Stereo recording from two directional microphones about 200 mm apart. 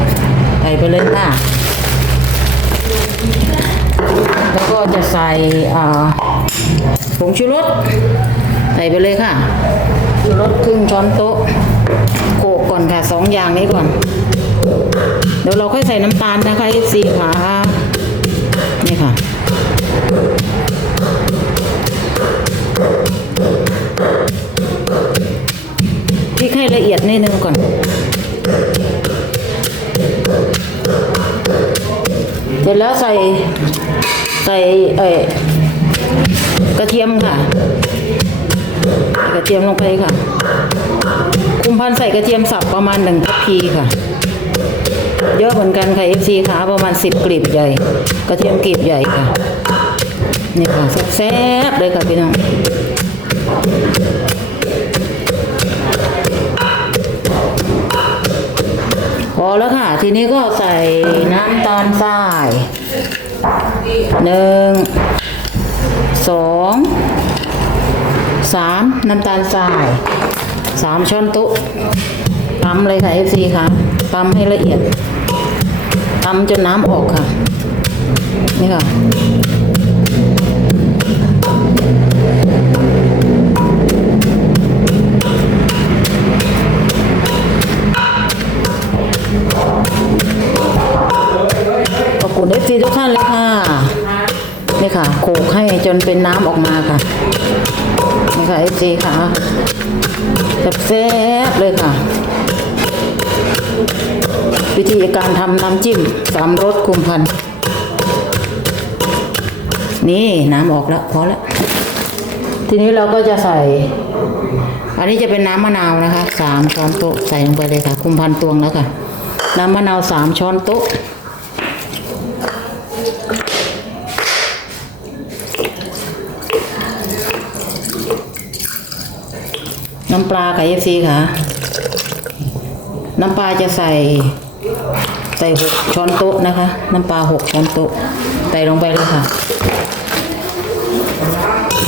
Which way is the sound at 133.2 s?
35° left (ahead or behind).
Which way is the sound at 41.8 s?
30° left (ahead or behind).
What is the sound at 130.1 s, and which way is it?
A woman's voice, 30° left (ahead or behind).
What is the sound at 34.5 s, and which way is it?
Speech, 30° left (ahead or behind).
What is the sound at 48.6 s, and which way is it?
Speech, 30° left (ahead or behind).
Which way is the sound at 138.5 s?
45° left (ahead or behind).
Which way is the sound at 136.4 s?
35° left (ahead or behind).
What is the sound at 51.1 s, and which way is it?
Speech, 30° left (ahead or behind).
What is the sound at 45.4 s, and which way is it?
Speech, 35° left (ahead or behind).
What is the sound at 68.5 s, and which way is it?
Speech, 30° left (ahead or behind).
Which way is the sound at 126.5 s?
5° left (ahead or behind).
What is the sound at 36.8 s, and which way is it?
Speech, 30° left (ahead or behind).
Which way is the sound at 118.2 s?
45° left (ahead or behind).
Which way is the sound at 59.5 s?
35° left (ahead or behind).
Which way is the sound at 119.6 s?
35° left (ahead or behind).